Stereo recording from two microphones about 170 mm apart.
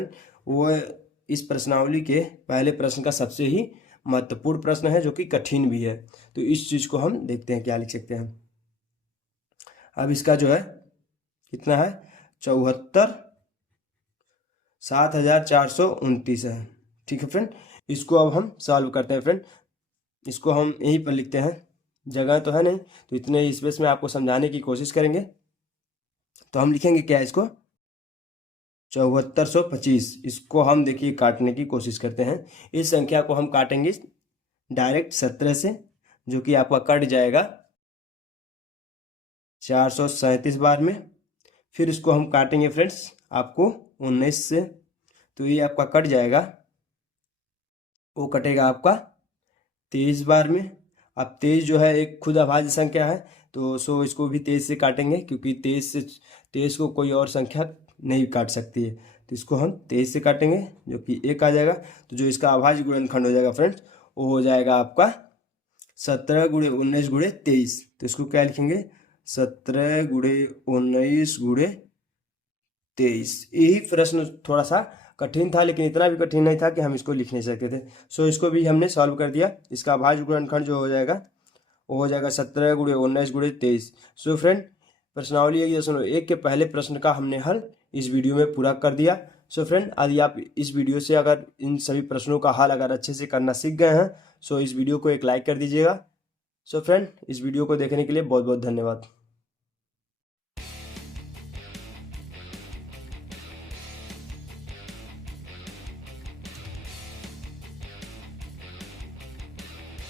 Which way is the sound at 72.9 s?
55° left (ahead or behind).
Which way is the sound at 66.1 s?
45° left (ahead or behind).